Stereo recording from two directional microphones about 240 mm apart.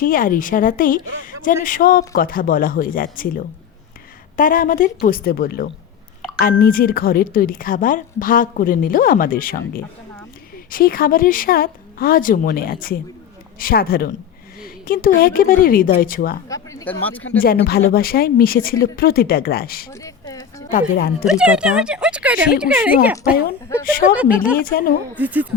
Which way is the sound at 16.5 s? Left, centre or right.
Centre.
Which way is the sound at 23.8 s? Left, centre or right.
Left.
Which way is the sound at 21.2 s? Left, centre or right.
Centre.